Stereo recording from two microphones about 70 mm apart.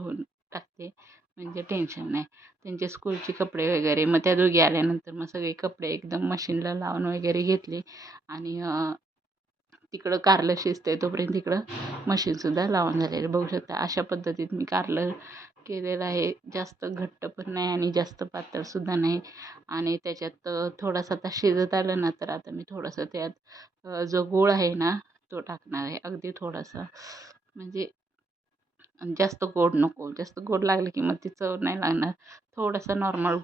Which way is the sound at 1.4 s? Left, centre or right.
Right.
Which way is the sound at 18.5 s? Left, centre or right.
Right.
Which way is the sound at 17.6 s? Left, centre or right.
Right.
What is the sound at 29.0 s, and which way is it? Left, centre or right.
Speech, right.